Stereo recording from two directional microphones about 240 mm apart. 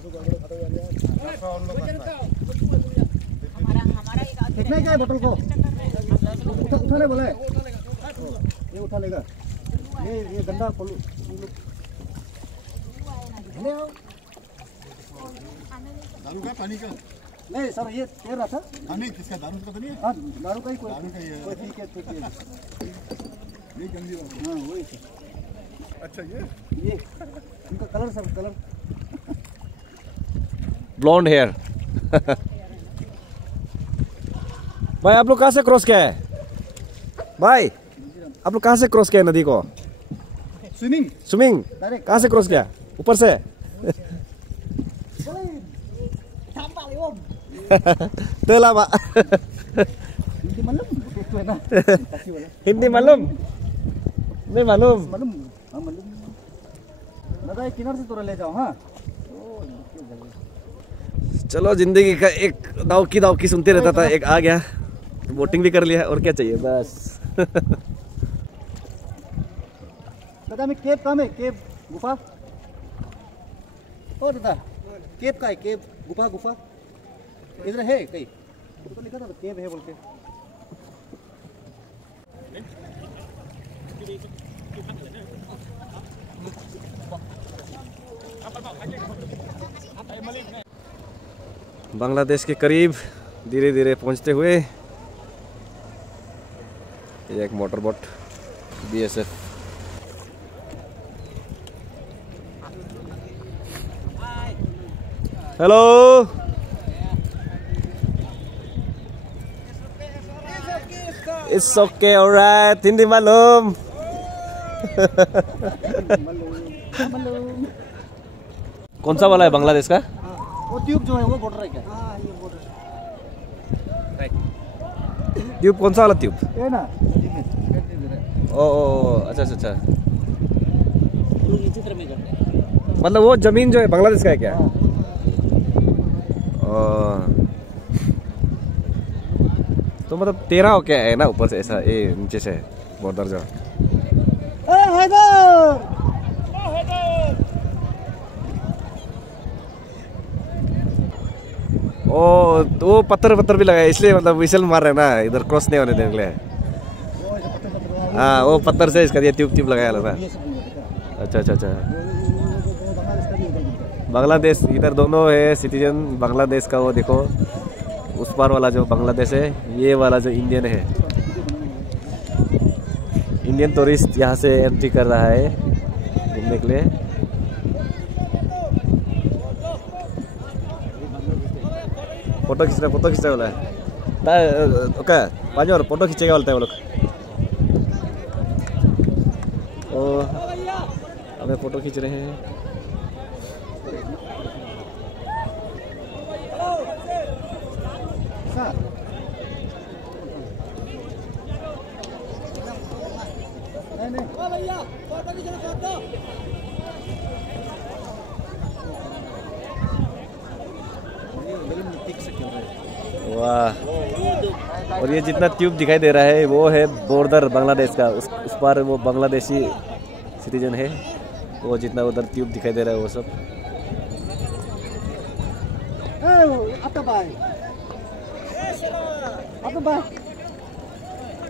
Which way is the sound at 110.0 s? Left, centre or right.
Centre.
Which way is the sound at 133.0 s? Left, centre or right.
Centre.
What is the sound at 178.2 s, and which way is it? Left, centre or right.
Run, centre.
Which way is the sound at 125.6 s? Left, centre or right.
Centre.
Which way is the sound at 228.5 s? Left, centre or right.
Left.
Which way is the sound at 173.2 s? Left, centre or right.
Centre.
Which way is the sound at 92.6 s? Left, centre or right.
Centre.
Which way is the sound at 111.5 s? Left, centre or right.
Centre.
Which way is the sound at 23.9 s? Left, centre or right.
Left.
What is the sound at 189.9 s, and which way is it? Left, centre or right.
A man's voice, centre.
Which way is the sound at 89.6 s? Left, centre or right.
Left.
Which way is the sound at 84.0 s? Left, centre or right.
Right.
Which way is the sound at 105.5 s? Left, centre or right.
Centre.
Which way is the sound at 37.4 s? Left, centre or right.
Centre.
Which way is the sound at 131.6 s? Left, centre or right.
Left.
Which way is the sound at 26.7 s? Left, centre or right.
Centre.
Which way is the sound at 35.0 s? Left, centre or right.
Right.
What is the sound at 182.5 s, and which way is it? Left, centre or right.
Speech, centre.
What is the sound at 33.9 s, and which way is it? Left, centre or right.
Boat, left.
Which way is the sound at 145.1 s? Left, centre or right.
Centre.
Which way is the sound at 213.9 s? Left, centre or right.
Right.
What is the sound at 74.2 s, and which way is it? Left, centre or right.
A man's voice, left.